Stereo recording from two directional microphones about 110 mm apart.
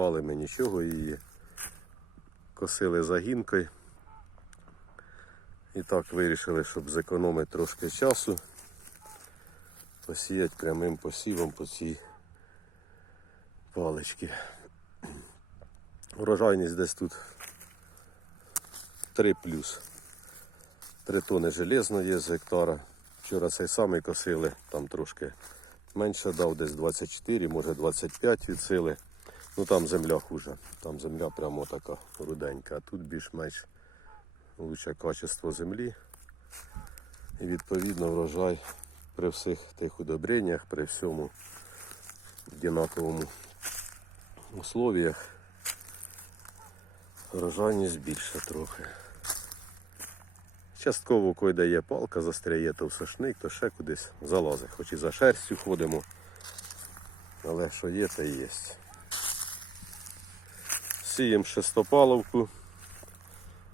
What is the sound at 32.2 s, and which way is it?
Speech, 25° left (ahead or behind).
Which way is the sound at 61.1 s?
30° left (ahead or behind).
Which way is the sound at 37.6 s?
40° left (ahead or behind).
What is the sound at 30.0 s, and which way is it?
Speech, 40° left (ahead or behind).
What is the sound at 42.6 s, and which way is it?
Speech, 35° left (ahead or behind).